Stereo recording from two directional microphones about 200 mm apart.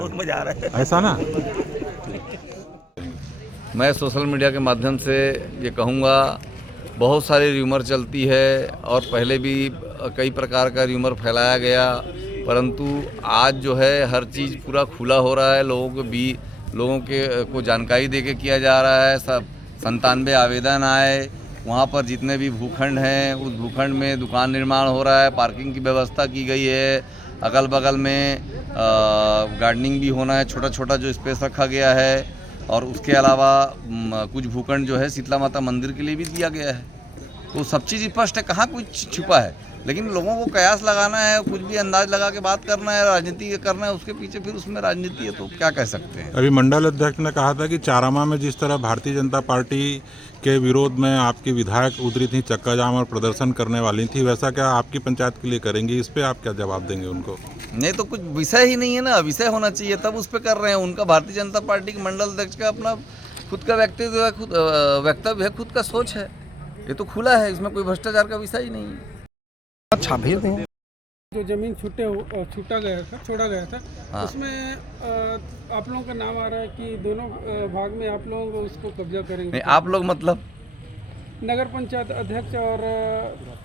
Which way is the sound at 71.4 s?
50° right (ahead or behind).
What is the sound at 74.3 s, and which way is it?
Speech, 55° right (ahead or behind).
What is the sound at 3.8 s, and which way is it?
A man's voice, 5° right (ahead or behind).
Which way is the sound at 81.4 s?
50° right (ahead or behind).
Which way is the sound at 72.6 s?
65° right (ahead or behind).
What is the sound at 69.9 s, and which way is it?
Speech, 5° right (ahead or behind).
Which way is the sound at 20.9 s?
5° right (ahead or behind).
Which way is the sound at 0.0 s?
15° right (ahead or behind).